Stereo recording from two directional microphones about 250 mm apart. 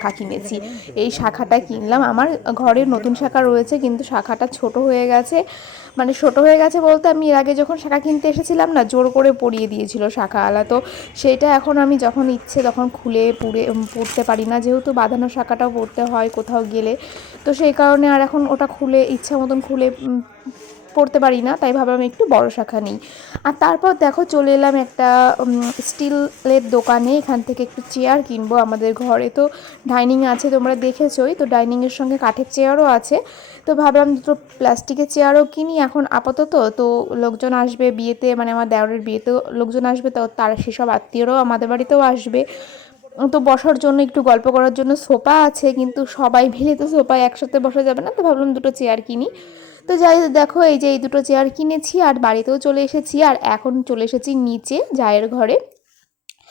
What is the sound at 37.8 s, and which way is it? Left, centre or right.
A woman's voice, left.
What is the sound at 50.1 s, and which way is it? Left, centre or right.
Speech, centre.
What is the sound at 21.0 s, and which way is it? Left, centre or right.
Speech, centre.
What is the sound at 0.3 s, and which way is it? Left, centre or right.
A woman's voice, centre.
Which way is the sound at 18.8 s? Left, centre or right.
Left.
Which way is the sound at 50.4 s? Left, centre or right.
Centre.